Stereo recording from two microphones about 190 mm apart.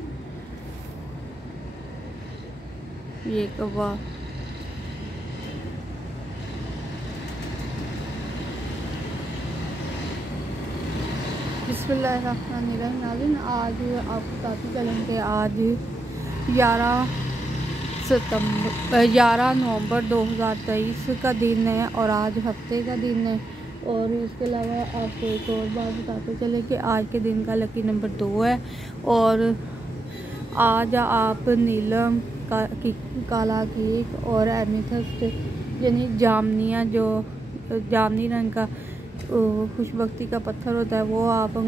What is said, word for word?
ये कबाब बिस्मिल्लाहिर्रहमानिर्रहीम। आज आपको बताते चलें कि आज ग्यारह सितंबर ग्यारह नवंबर दो हज़ार तेईस का दिन है और आज हफ्ते का दिन है। और इसके अलावा आपको एक और बात बताते चले कि आज के दिन का लकी नंबर दो है और आज आप नीलम का, की, काला केक और एमेथिस्ट यानी जामनिया जो जामनी रंग का खुशबख्ती का पत्थर होता है वो आप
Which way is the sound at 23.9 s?
30° right (ahead or behind).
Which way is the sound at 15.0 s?
15° right (ahead or behind).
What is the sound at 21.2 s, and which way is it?
Speech, 15° right (ahead or behind).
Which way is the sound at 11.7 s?
15° right (ahead or behind).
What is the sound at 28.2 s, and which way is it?
Speech, centre (ahead or behind).